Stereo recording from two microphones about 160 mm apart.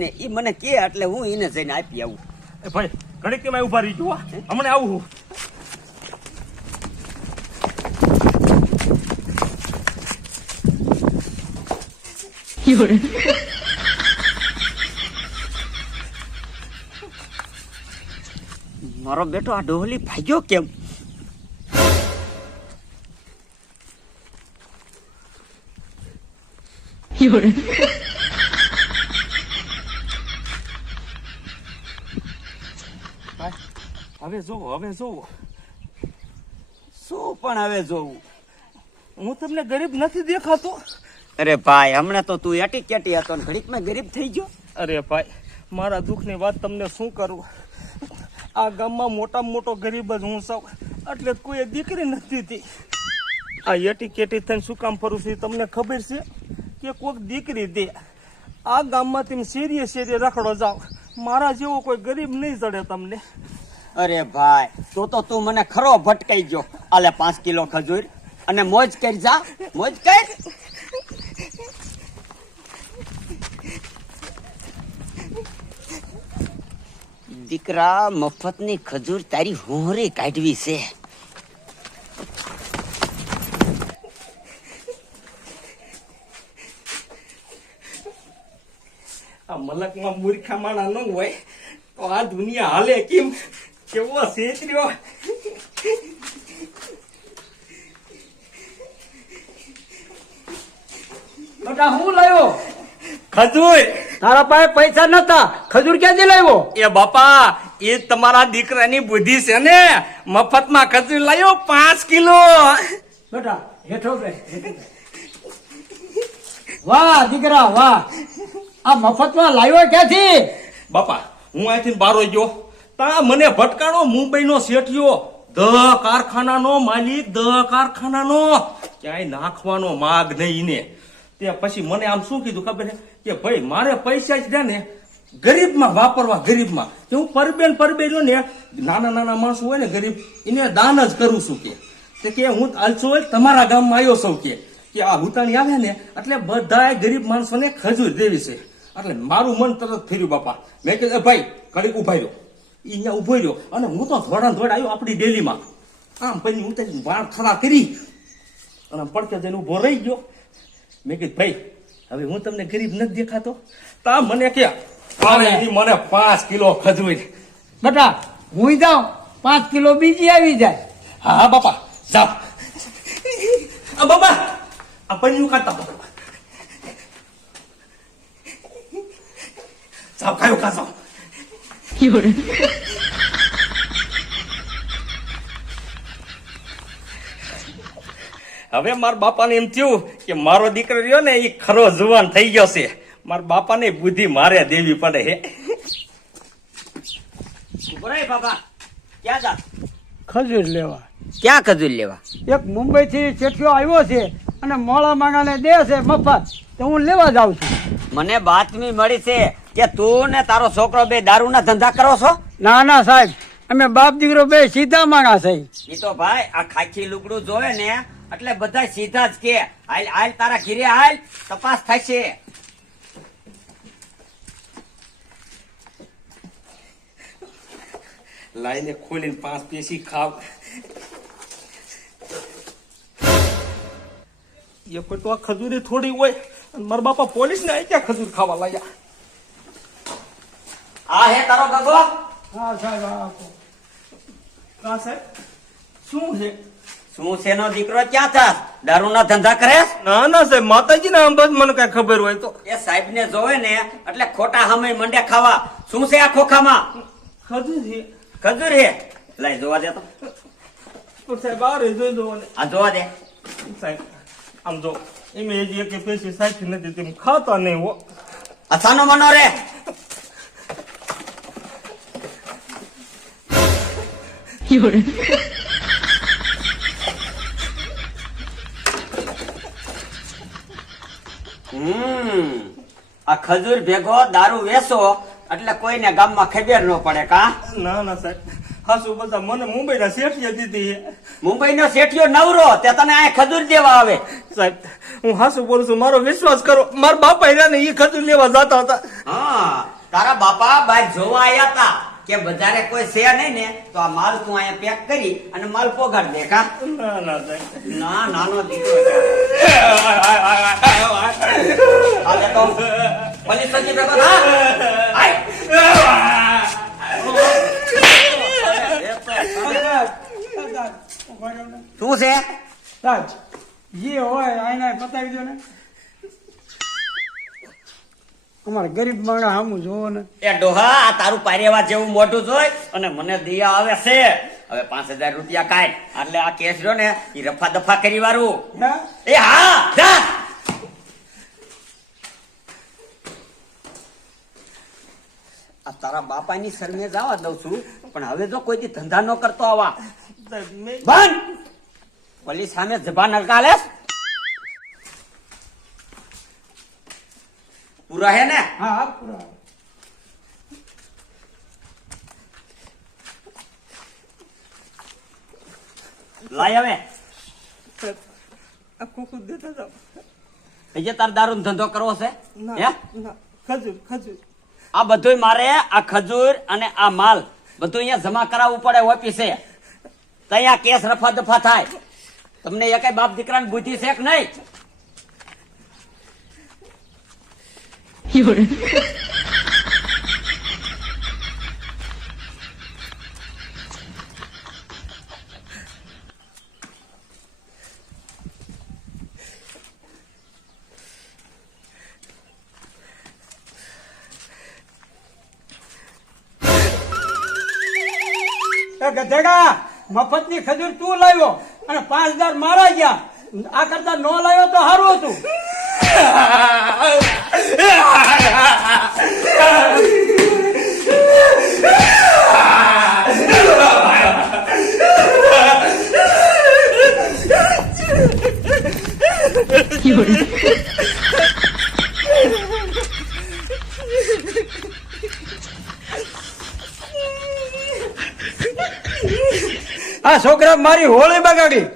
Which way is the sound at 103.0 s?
5° right (ahead or behind).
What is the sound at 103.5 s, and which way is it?
A man's voice, 15° right (ahead or behind).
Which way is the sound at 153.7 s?
30° left (ahead or behind).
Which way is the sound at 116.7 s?
10° right (ahead or behind).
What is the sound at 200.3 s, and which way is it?
A man's voice, 10° left (ahead or behind).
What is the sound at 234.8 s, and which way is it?
A man's voice, 5° left (ahead or behind).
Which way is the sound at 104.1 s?
10° left (ahead or behind).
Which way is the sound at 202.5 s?
5° left (ahead or behind).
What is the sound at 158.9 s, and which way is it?
A man's voice, 15° left (ahead or behind).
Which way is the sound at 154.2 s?
15° left (ahead or behind).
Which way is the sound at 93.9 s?
15° left (ahead or behind).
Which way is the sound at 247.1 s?
10° left (ahead or behind).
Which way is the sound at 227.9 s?
Centre (ahead or behind).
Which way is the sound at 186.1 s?
Centre (ahead or behind).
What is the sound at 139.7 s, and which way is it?
A man's voice, 20° left (ahead or behind).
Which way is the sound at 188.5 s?
10° left (ahead or behind).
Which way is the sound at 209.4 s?
15° right (ahead or behind).